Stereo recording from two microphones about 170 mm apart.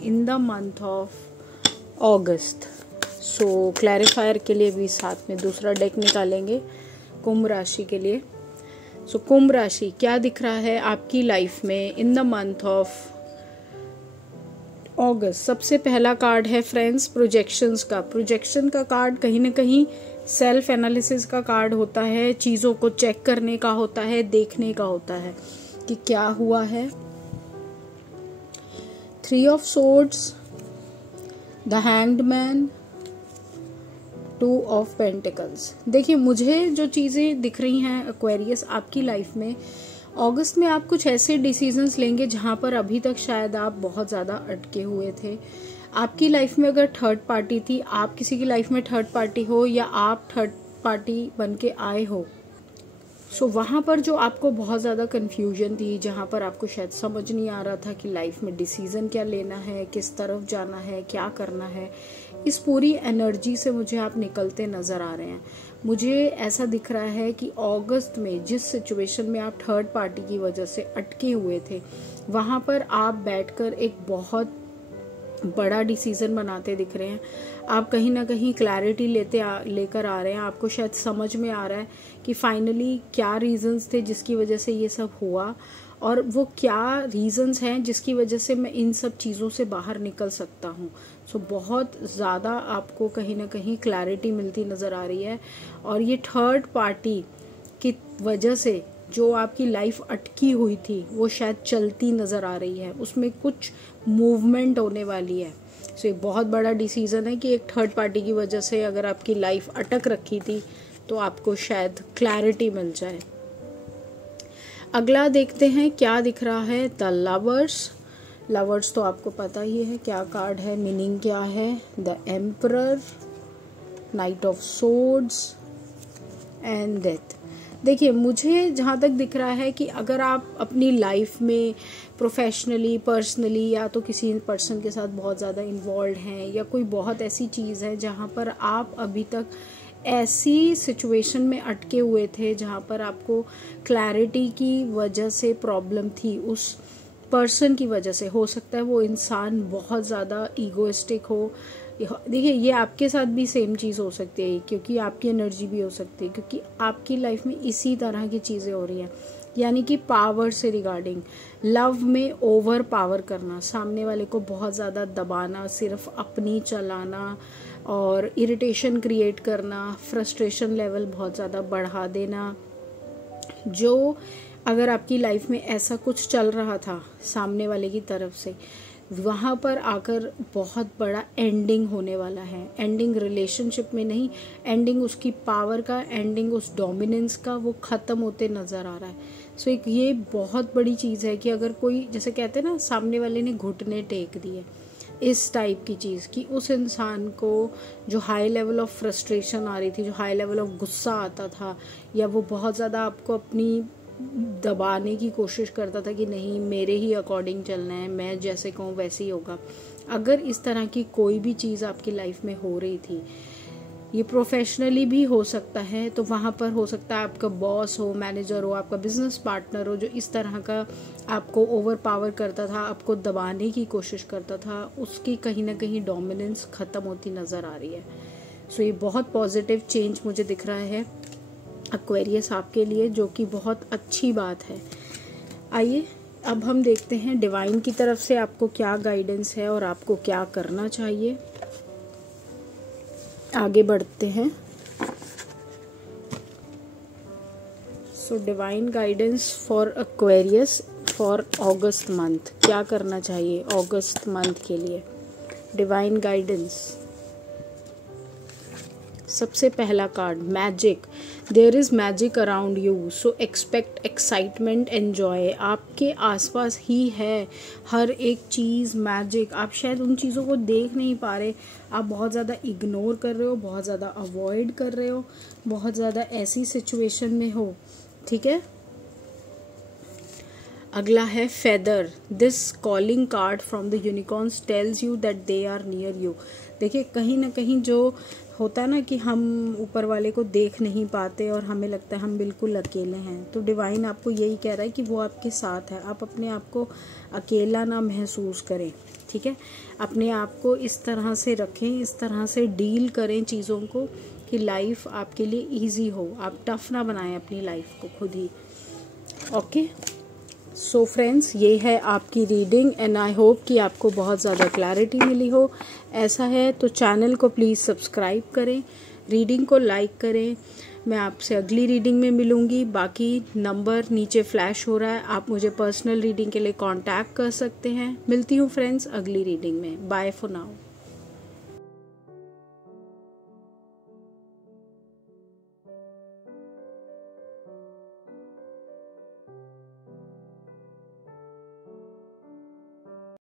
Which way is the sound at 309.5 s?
10° left (ahead or behind).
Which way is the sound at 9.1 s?
5° right (ahead or behind).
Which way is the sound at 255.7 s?
10° left (ahead or behind).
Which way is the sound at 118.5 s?
15° left (ahead or behind).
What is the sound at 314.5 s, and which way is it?
A woman's voice, 10° left (ahead or behind).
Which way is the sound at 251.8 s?
10° left (ahead or behind).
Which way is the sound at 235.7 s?
15° left (ahead or behind).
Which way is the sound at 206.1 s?
10° left (ahead or behind).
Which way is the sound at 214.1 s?
10° left (ahead or behind).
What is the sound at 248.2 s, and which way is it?
Speech, 10° left (ahead or behind).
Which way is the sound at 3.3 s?
5° left (ahead or behind).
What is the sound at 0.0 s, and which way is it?
A woman's voice, 10° left (ahead or behind).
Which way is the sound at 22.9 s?
10° left (ahead or behind).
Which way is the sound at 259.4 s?
5° right (ahead or behind).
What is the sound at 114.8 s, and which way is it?
A woman's voice, 5° left (ahead or behind).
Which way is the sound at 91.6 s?
10° left (ahead or behind).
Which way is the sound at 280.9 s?
5° left (ahead or behind).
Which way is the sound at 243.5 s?
15° left (ahead or behind).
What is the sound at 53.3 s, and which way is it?
Speech, 10° left (ahead or behind).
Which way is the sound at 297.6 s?
15° left (ahead or behind).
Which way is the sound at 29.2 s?
20° left (ahead or behind).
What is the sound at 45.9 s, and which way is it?
Speech, 15° left (ahead or behind).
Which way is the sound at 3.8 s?
5° left (ahead or behind).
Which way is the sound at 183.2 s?
5° left (ahead or behind).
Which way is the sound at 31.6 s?
25° left (ahead or behind).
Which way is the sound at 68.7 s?
10° left (ahead or behind).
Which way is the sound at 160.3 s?
10° left (ahead or behind).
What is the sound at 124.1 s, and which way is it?
A woman's voice, 25° left (ahead or behind).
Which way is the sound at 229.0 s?
15° left (ahead or behind).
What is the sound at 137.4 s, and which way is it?
A woman's voice, 10° left (ahead or behind).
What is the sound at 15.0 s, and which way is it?
A woman's voice, 10° left (ahead or behind).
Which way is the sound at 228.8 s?
10° left (ahead or behind).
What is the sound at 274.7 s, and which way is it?
A woman's voice, 25° left (ahead or behind).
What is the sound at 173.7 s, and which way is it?
A woman's voice, 10° left (ahead or behind).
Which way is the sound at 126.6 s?
15° left (ahead or behind).